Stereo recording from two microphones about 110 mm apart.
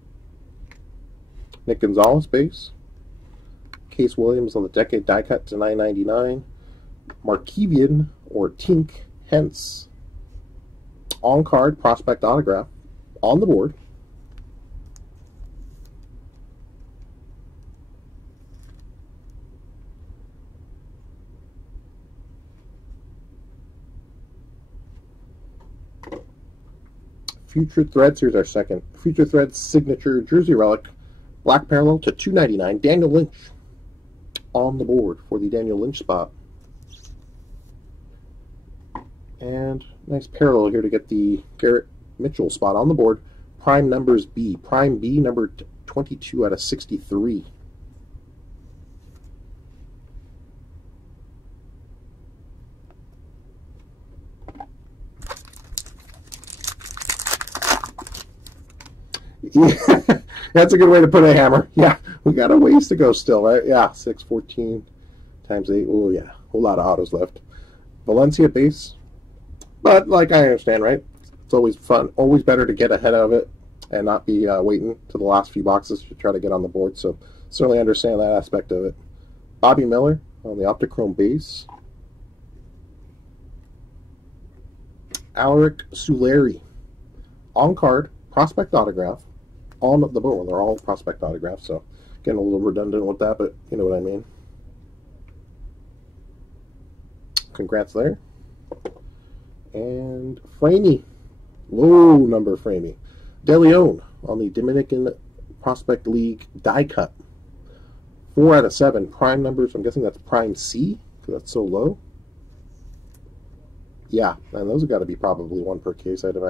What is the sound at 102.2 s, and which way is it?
Speech, 35° right (ahead or behind).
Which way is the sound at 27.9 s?
35° right (ahead or behind).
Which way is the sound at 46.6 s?
35° right (ahead or behind).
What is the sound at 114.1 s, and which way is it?
Speech, 40° right (ahead or behind).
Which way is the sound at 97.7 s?
40° right (ahead or behind).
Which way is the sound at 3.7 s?
35° right (ahead or behind).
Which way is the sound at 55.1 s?
20° right (ahead or behind).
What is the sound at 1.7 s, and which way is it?
Speech, 40° right (ahead or behind).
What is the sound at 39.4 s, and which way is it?
Speech, 35° right (ahead or behind).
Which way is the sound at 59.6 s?
35° right (ahead or behind).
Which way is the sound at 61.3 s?
40° right (ahead or behind).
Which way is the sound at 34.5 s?
35° right (ahead or behind).